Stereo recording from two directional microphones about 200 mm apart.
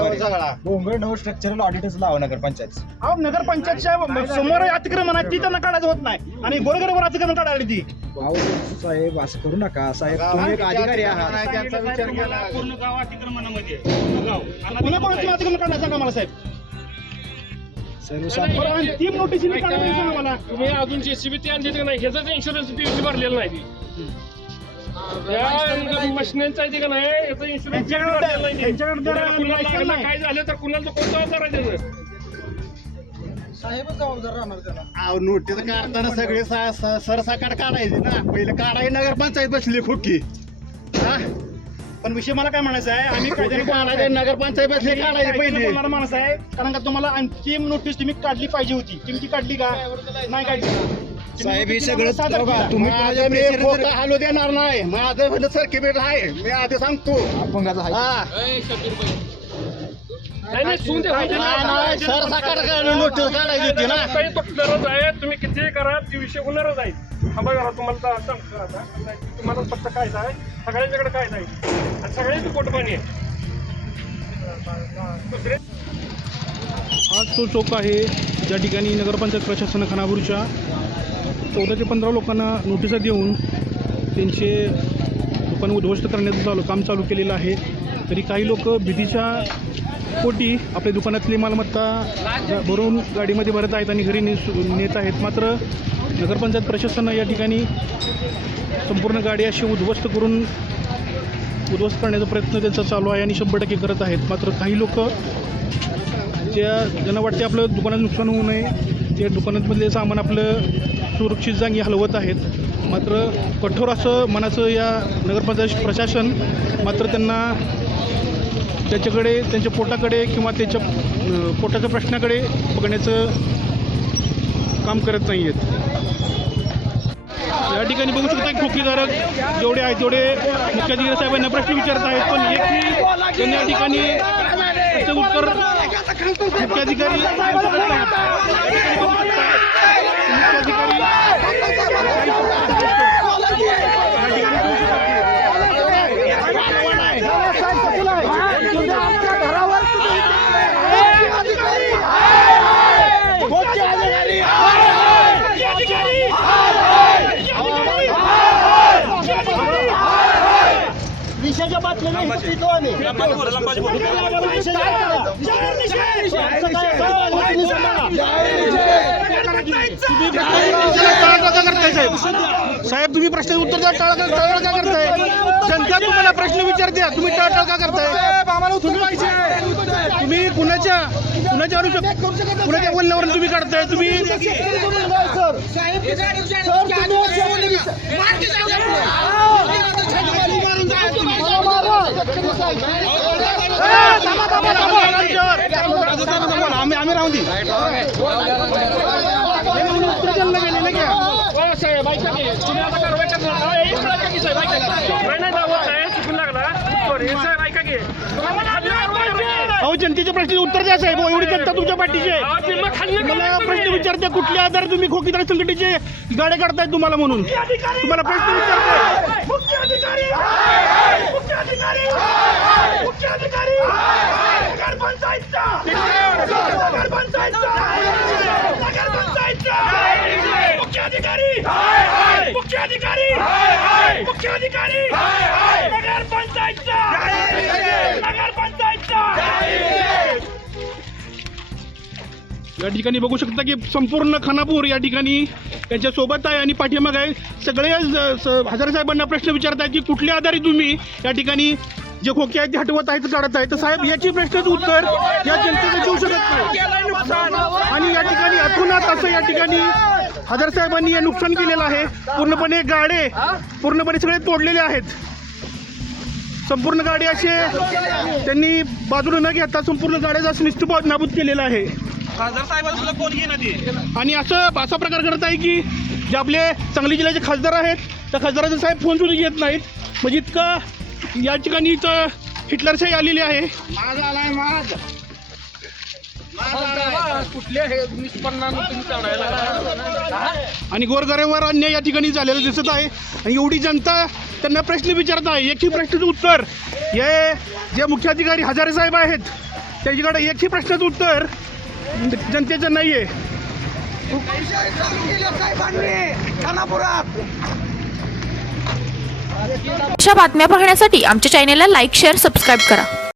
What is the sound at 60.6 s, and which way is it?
Speech, 15° left (ahead or behind).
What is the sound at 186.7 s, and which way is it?
Speech, 30° right (ahead or behind).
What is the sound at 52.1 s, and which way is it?
Speech, 30° left (ahead or behind).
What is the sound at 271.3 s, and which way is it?
Speech, 10° right (ahead or behind).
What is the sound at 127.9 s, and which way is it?
Speech, centre (ahead or behind).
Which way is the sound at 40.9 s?
45° left (ahead or behind).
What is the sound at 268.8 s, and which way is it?
A man's voice, 10° left (ahead or behind).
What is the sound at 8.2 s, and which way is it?
Speech, 45° left (ahead or behind).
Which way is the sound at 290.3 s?
Centre (ahead or behind).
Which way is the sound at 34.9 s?
45° left (ahead or behind).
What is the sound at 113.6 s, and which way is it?
Speech, 5° right (ahead or behind).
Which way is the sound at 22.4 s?
15° left (ahead or behind).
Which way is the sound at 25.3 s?
15° left (ahead or behind).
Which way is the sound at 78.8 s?
5° right (ahead or behind).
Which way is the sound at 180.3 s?
10° right (ahead or behind).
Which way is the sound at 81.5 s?
10° right (ahead or behind).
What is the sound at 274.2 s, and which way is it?
Speech, 10° right (ahead or behind).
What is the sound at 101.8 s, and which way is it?
Speech, 5° right (ahead or behind).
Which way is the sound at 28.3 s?
15° left (ahead or behind).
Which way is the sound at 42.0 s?
45° left (ahead or behind).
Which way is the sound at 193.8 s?
10° left (ahead or behind).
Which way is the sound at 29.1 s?
30° left (ahead or behind).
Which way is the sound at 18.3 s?
50° left (ahead or behind).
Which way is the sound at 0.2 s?
20° left (ahead or behind).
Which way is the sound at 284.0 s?
40° right (ahead or behind).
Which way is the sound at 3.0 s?
20° right (ahead or behind).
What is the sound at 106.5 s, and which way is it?
Speech, 5° right (ahead or behind).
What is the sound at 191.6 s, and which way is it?
Hubbub, 5° left (ahead or behind).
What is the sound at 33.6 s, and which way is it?
A man's voice, 25° left (ahead or behind).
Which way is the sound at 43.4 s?
40° left (ahead or behind).